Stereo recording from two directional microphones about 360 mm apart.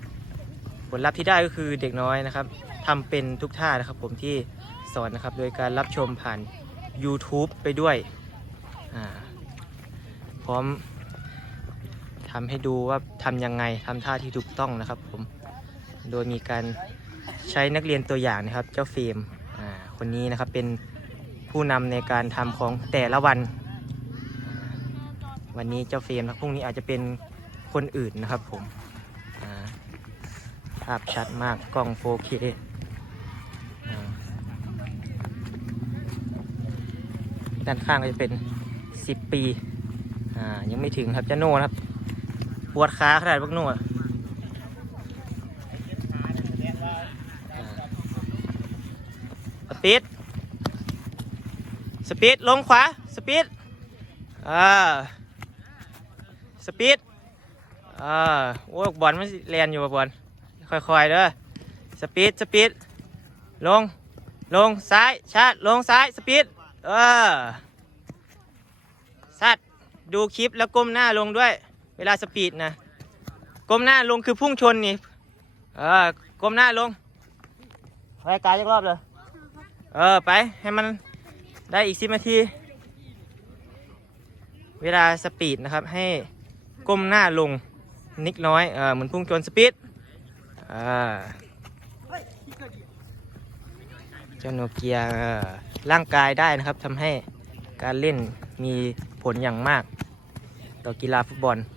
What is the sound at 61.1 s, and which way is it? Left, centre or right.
Speech, centre.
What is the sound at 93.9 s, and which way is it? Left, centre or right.
Speech, centre.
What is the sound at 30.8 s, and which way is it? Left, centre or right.
Speech, centre.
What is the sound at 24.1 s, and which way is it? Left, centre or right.
Vehicle, centre.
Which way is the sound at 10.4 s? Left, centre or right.
Centre.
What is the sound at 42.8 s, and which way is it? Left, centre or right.
Speech, centre.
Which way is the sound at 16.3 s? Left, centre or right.
Centre.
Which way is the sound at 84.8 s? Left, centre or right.
Centre.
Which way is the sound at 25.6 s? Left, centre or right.
Centre.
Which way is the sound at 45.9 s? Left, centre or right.
Right.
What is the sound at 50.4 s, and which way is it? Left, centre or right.
Boat, right.